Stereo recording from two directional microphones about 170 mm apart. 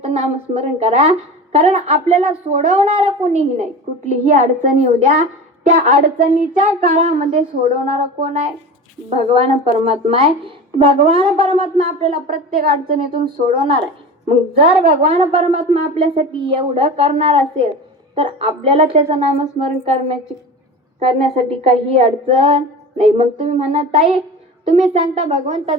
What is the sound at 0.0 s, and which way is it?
A woman's voice, 35° right (ahead or behind).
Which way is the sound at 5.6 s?
40° right (ahead or behind).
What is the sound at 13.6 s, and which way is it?
A woman's voice, 30° right (ahead or behind).